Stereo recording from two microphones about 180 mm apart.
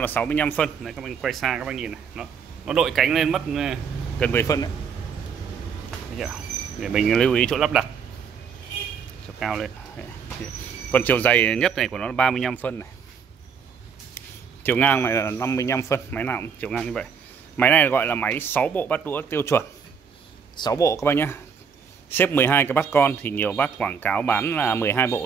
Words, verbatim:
là sáu mươi lăm phân. Đấy, các bạn quay xa các bạn nhìn này, nó nó đội cánh lên mất gần mười phân đấy. Để mình lưu ý chỗ lắp đặt cho cao lên. Còn chiều dày nhất này của nó là ba mươi lăm phân này. Chiều ngang này là năm mươi lăm phân, máy nào cũng chiều ngang như vậy. Máy này gọi là máy sáu bộ bát đũa tiêu chuẩn. sáu bộ các bác nhá. Xếp mười hai cái bát con thì nhiều bác quảng cáo bán là mười hai bộ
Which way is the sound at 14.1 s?
10° left (ahead or behind).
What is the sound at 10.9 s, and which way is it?
Speech, 10° left (ahead or behind).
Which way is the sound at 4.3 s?
15° left (ahead or behind).